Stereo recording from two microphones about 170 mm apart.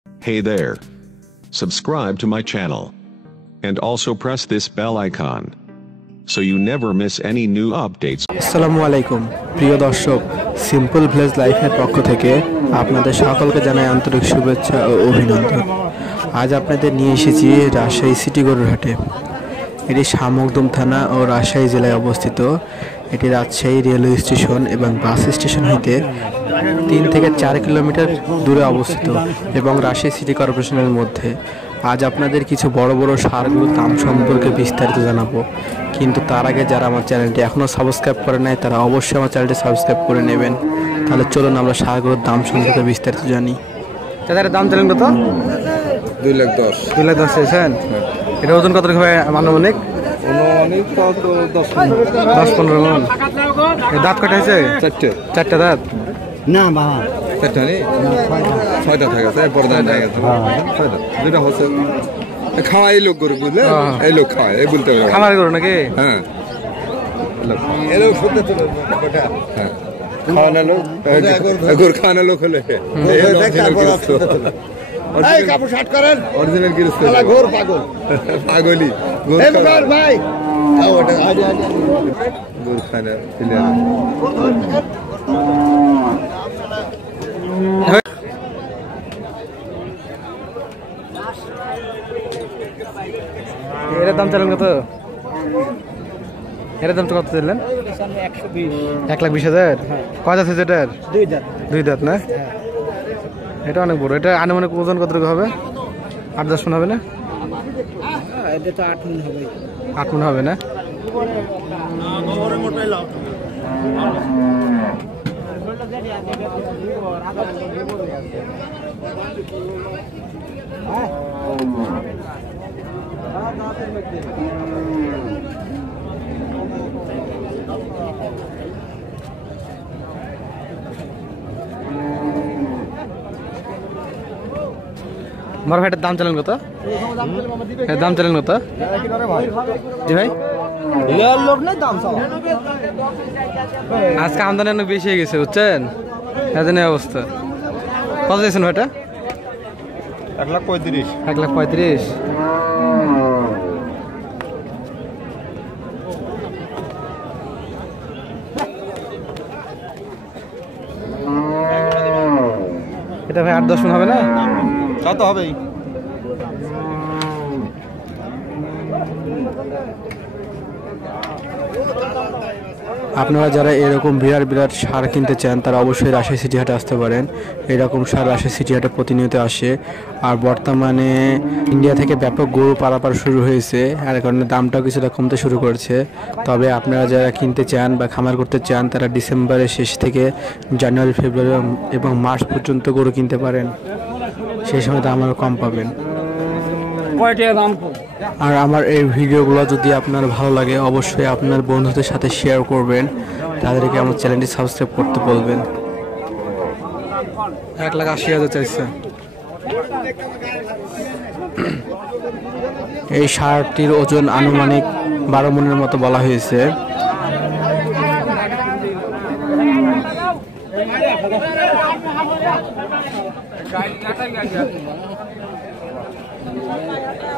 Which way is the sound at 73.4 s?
45° left (ahead or behind).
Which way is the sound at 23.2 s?
Centre (ahead or behind).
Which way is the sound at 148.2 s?
5° right (ahead or behind).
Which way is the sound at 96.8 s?
10° right (ahead or behind).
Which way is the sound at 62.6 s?
65° right (ahead or behind).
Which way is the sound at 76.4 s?
60° right (ahead or behind).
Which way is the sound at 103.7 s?
5° right (ahead or behind).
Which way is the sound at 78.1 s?
65° right (ahead or behind).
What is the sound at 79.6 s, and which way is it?
Speech, 65° left (ahead or behind).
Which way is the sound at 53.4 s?
25° left (ahead or behind).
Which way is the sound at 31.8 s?
Centre (ahead or behind).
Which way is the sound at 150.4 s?
50° left (ahead or behind).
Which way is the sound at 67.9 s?
50° left (ahead or behind).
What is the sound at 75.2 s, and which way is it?
A man's voice, 50° left (ahead or behind).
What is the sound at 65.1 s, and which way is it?
A man's voice, 10° right (ahead or behind).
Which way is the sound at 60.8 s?
65° right (ahead or behind).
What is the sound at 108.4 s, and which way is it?
Speech, 65° right (ahead or behind).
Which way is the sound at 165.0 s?
45° left (ahead or behind).